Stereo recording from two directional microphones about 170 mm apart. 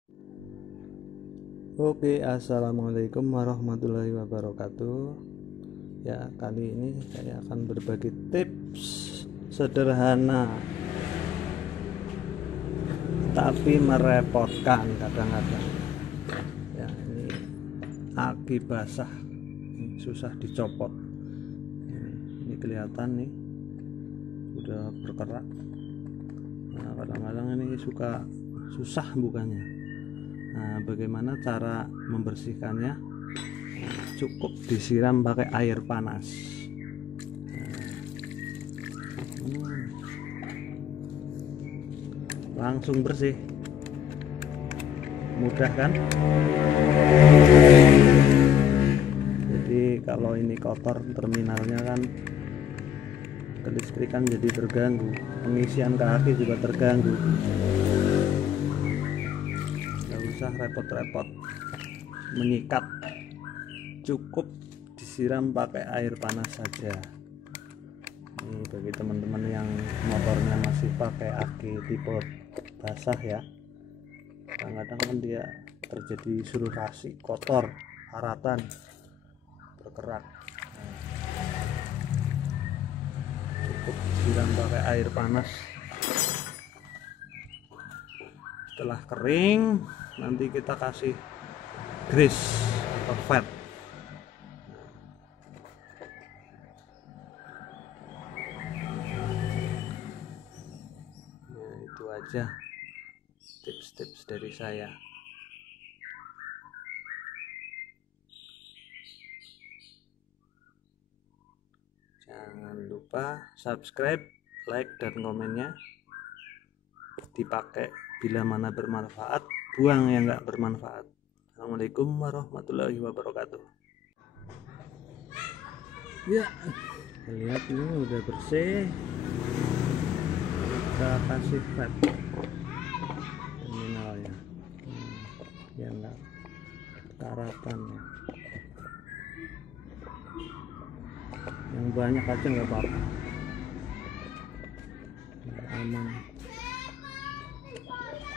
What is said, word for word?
Oke, assalamualaikum warahmatullahi wabarakatuh. Ya, kali ini saya akan berbagi tips sederhana tapi merepotkan kadang-kadang. Ya, ini aki basah, ini susah dicopot. Ini kelihatan nih, udah berkerak. Nah, kadang-kadang ini suka susah bukanya. Nah, bagaimana cara membersihkannya? Cukup disiram pakai air panas. Nah, langsung bersih, mudah kan? Jadi kalau ini kotor, terminalnya kan kelistrikan jadi terganggu, pengisian ke aki juga terganggu. Usah repot-repot menyikat, cukup disiram pakai air panas saja. Ini bagi teman-teman yang motornya masih pakai aki tipe basah ya, kadang-kadang kan dia terjadi sulurasi, kotor, haratan, berkerak. Nah, cukup disiram pakai air panas. Setelah kering, nanti kita kasih grease atau fat. Nah, itu aja tips-tips dari saya. Jangan lupa subscribe, like, dan komennya. Dipakai bila mana bermanfaat, buang yang enggak bermanfaat. Assalamualaikum warahmatullahi wabarakatuh. Ya, lihat ini udah bersih. Kita kasih fat terminalnya, hmm, ya enggak karatan ya. Yang banyak aja nggak apa-apa, aman.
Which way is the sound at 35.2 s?
30° left (ahead or behind).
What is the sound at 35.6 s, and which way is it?
Speech, 10° left (ahead or behind).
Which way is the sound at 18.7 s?
Centre (ahead or behind).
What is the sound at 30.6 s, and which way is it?
Speech, 5° right (ahead or behind).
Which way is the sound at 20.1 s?
10° right (ahead or behind).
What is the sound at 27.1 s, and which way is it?
Speech, 5° right (ahead or behind).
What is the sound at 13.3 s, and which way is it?
Speech, 5° right (ahead or behind).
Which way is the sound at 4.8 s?
10° left (ahead or behind).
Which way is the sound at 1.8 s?
10° right (ahead or behind).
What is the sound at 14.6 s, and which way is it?
Speech, 5° right (ahead or behind).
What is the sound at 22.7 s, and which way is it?
Speech, 5° right (ahead or behind).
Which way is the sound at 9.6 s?
10° right (ahead or behind).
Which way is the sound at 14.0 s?
5° left (ahead or behind).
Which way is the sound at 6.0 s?
5° right (ahead or behind).